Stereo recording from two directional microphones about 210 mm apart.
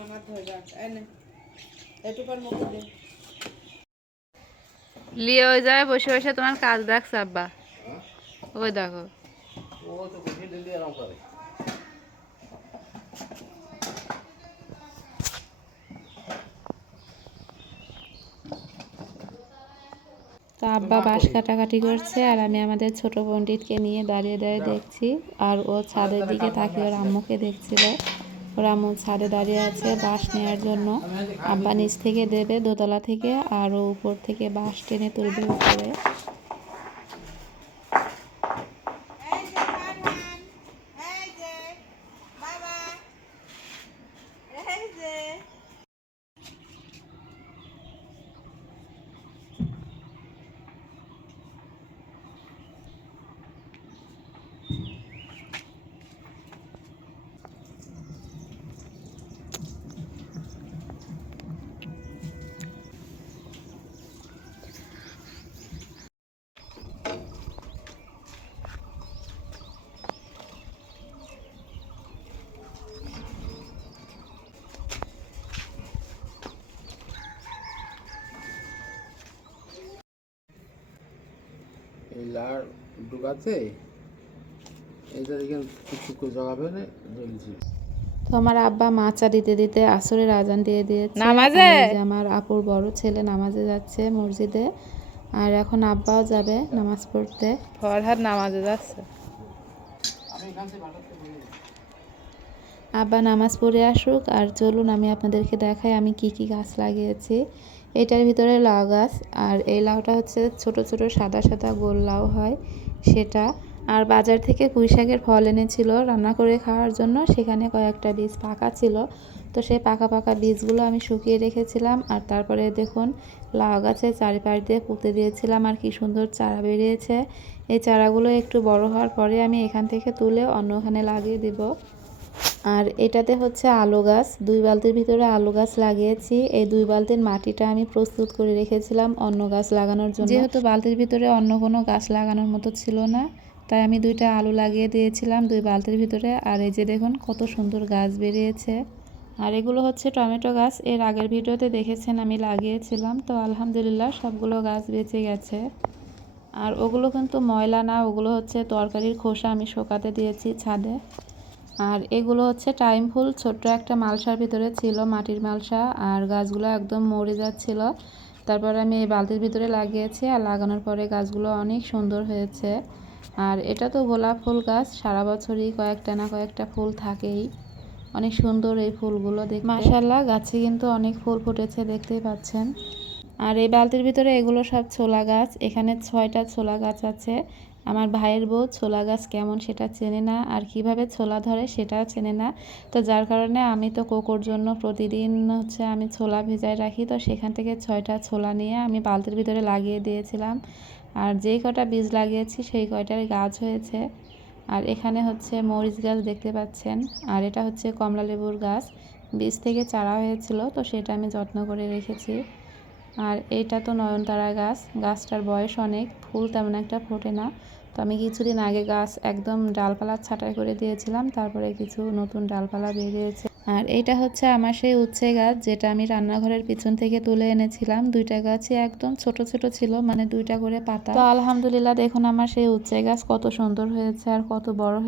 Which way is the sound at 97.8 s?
Centre (ahead or behind).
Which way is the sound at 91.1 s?
5° left (ahead or behind).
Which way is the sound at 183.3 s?
30° right (ahead or behind).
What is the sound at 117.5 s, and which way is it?
Speech, 35° right (ahead or behind).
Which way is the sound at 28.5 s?
35° right (ahead or behind).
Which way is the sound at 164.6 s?
20° right (ahead or behind).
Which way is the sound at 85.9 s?
10° left (ahead or behind).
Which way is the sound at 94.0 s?
40° right (ahead or behind).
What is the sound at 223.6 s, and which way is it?
A woman's voice, 45° right (ahead or behind).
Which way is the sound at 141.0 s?
40° right (ahead or behind).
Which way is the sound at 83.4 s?
40° left (ahead or behind).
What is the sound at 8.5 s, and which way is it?
Speech, 5° left (ahead or behind).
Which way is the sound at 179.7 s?
30° right (ahead or behind).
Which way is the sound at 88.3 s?
40° right (ahead or behind).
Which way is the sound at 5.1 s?
5° left (ahead or behind).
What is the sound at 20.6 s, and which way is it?
Speech, 45° right (ahead or behind).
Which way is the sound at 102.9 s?
45° right (ahead or behind).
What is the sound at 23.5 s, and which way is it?
A woman's voice, 40° right (ahead or behind).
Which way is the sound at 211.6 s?
20° right (ahead or behind).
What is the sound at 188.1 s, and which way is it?
Speech, 30° right (ahead or behind).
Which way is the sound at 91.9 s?
40° right (ahead or behind).